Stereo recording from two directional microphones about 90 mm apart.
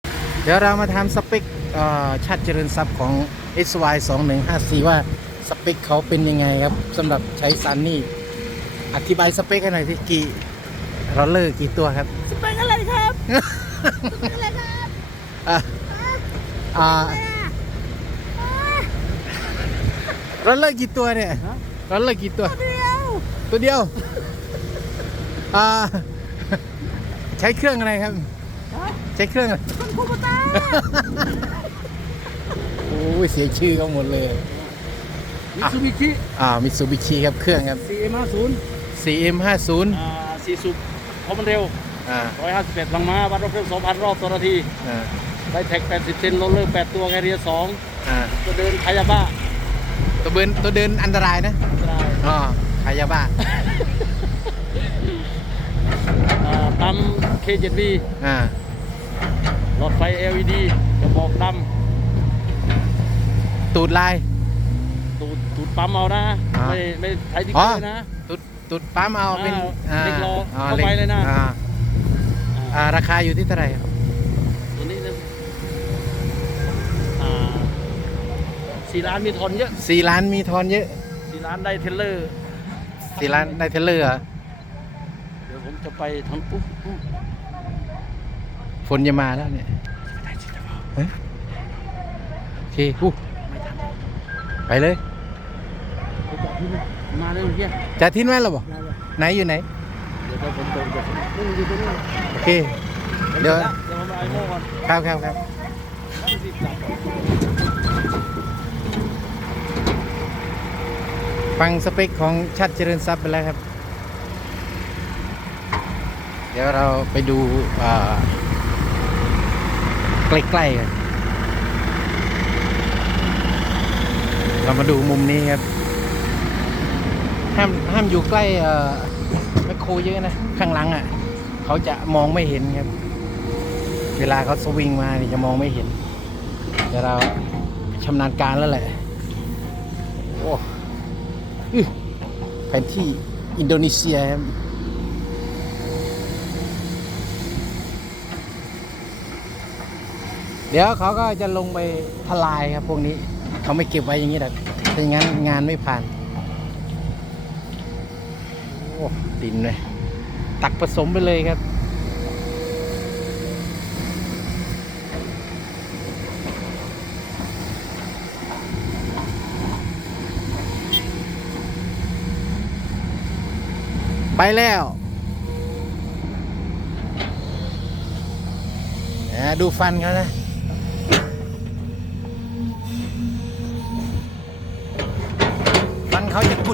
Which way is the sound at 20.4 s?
40° right (ahead or behind).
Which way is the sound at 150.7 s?
25° right (ahead or behind).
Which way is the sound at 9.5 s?
40° right (ahead or behind).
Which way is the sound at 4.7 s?
60° right (ahead or behind).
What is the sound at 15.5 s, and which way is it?
Speech, 25° right (ahead or behind).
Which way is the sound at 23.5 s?
15° right (ahead or behind).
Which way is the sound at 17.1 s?
25° right (ahead or behind).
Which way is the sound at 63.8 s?
20° right (ahead or behind).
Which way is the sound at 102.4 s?
30° right (ahead or behind).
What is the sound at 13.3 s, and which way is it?
Speech, 40° right (ahead or behind).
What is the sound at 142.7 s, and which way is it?
Speech, 50° right (ahead or behind).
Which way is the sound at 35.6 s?
25° right (ahead or behind).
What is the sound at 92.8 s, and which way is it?
Speech, 20° right (ahead or behind).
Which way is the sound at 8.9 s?
80° right.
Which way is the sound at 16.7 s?
50° right (ahead or behind).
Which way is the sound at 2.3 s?
15° right (ahead or behind).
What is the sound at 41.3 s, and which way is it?
Speech, 5° left (ahead or behind).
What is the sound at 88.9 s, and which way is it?
Speech, 15° right (ahead or behind).